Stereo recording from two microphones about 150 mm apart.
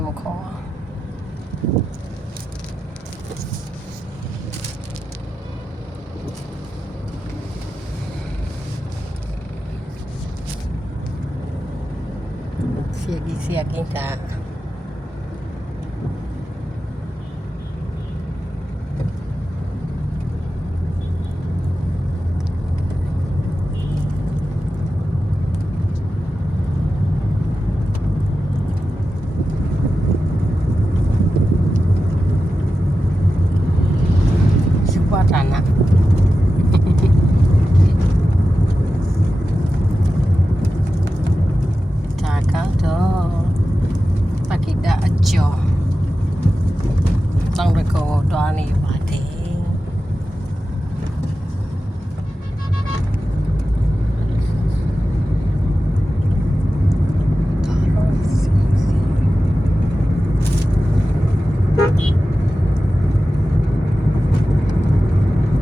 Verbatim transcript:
Dookoła. Siagi-siagi ka. Sebuah tanah. Ajo tang reko doani pade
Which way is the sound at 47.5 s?
Centre (ahead or behind).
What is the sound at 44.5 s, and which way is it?
Vehicle, centre (ahead or behind).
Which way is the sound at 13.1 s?
10° right (ahead or behind).